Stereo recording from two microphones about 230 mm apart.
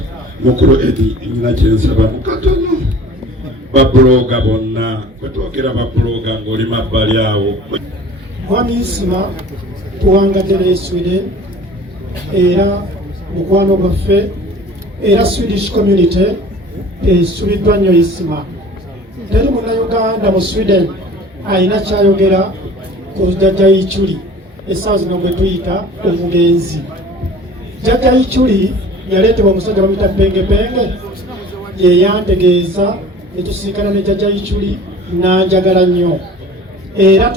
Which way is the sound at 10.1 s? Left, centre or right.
Right.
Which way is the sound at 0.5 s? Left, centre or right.
Right.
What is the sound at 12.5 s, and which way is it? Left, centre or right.
A man's voice, right.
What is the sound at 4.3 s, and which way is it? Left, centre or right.
Music, right.